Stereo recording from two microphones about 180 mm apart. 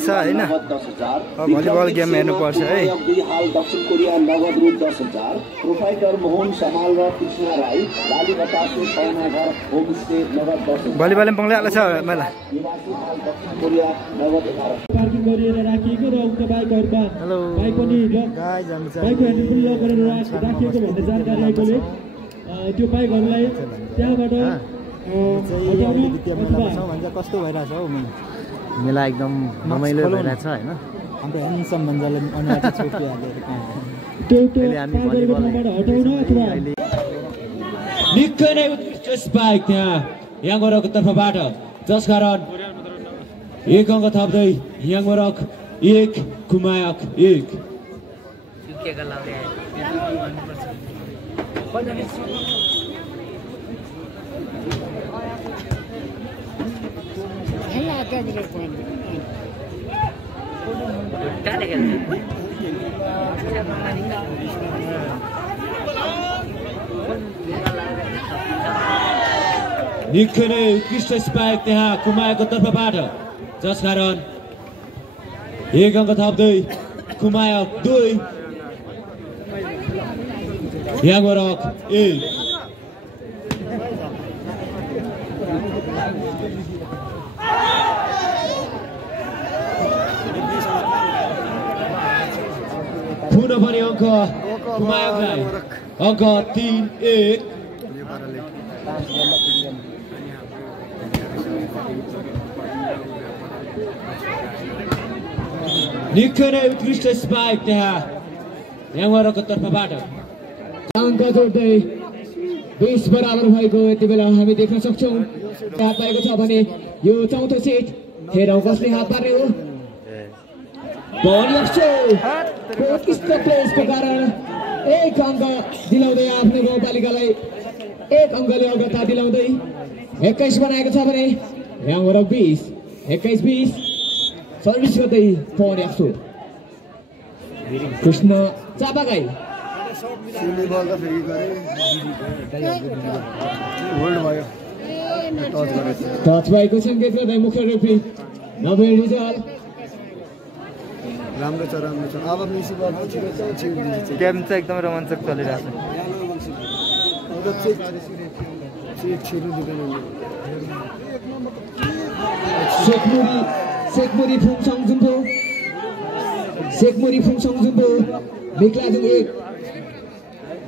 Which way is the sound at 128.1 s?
45° left (ahead or behind).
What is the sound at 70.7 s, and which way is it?
Speech, 55° left (ahead or behind).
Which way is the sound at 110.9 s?
45° left (ahead or behind).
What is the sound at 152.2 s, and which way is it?
A man's voice, 30° left (ahead or behind).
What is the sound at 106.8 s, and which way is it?
A man's voice, 40° left (ahead or behind).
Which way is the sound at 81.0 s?
45° left (ahead or behind).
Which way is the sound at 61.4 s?
5° left (ahead or behind).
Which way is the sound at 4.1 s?
50° right (ahead or behind).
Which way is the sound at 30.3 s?
10° left (ahead or behind).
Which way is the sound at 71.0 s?
40° left (ahead or behind).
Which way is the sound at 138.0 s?
40° left (ahead or behind).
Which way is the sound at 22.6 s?
50° right (ahead or behind).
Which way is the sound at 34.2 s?
50° right (ahead or behind).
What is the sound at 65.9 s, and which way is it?
Vehicle, 30° left (ahead or behind).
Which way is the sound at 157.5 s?
55° left (ahead or behind).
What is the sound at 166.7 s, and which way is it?
A man's voice, 40° left (ahead or behind).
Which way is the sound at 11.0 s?
5° left (ahead or behind).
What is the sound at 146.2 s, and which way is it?
A man's voice, 40° left (ahead or behind).